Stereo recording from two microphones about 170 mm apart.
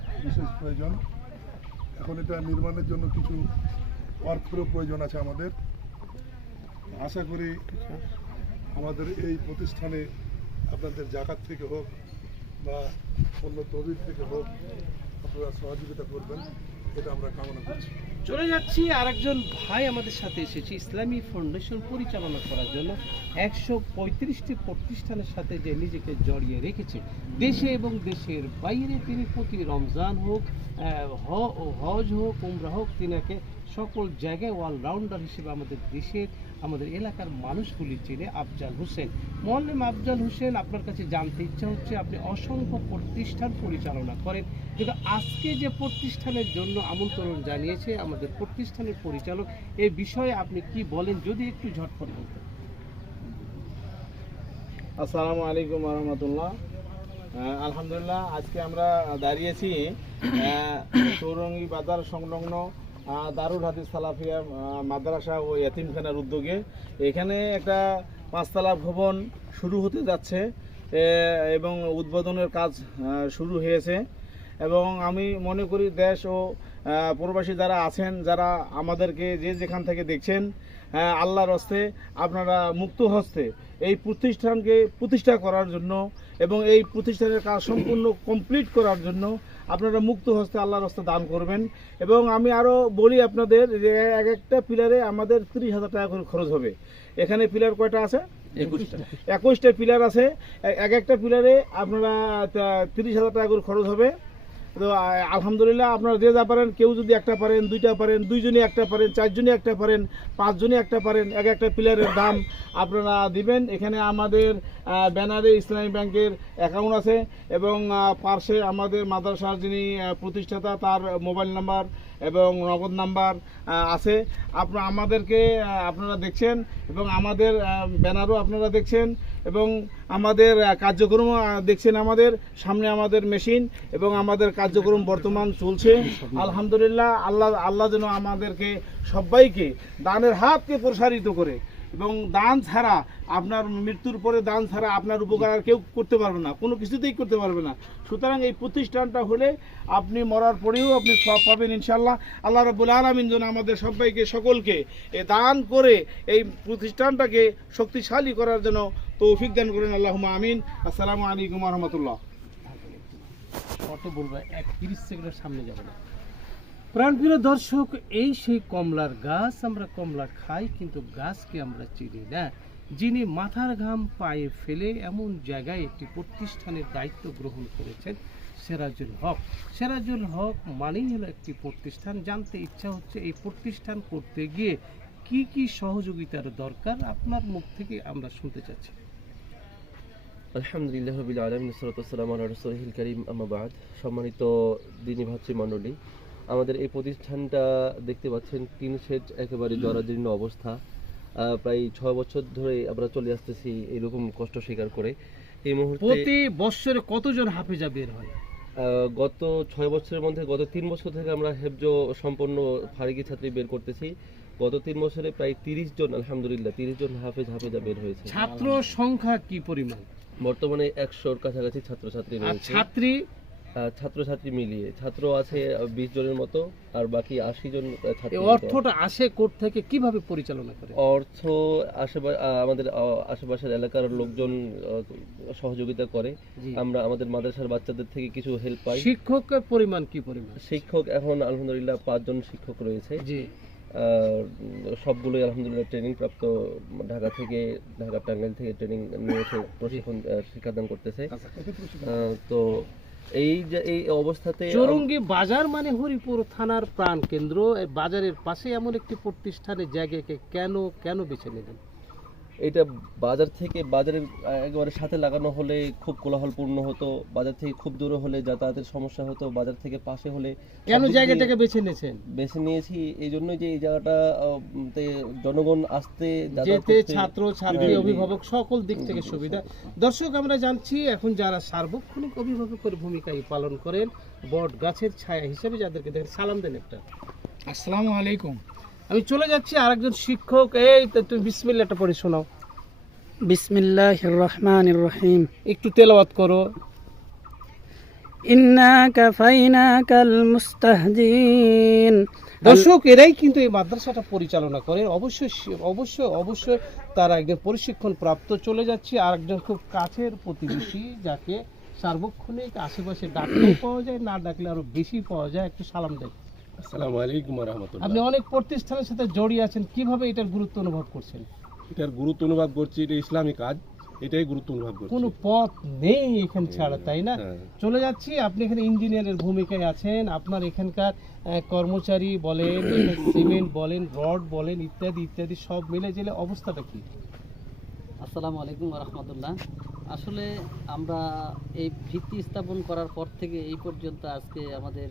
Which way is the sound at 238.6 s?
65° right (ahead or behind).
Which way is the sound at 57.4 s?
35° right (ahead or behind).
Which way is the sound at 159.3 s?
55° right (ahead or behind).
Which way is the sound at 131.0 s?
10° right (ahead or behind).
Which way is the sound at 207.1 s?
80° right.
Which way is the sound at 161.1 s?
90° right.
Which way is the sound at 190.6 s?
85° right.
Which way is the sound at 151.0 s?
60° right (ahead or behind).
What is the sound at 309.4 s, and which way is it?
Speech, 10° left (ahead or behind).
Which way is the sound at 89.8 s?
25° right (ahead or behind).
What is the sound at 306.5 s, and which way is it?
A man's voice, 60° right (ahead or behind).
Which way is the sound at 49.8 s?
55° right (ahead or behind).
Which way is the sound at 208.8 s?
45° right (ahead or behind).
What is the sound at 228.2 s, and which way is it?
Speech, 55° right (ahead or behind).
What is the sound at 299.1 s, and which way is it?
Speech, 20° right (ahead or behind).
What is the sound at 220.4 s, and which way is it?
Speech, 80° right.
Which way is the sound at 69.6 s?
10° right (ahead or behind).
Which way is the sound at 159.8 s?
70° right (ahead or behind).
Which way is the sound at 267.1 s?
60° right (ahead or behind).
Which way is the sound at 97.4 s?
25° right (ahead or behind).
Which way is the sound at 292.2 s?
10° right (ahead or behind).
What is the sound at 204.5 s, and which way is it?
Speech, 70° right (ahead or behind).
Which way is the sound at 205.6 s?
90° right.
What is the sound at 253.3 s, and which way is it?
Speech, 40° right (ahead or behind).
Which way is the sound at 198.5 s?
25° right (ahead or behind).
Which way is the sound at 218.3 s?
60° right (ahead or behind).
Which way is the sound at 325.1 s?
20° right (ahead or behind).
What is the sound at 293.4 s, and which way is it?
Speech, 25° right (ahead or behind).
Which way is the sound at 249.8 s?
70° right (ahead or behind).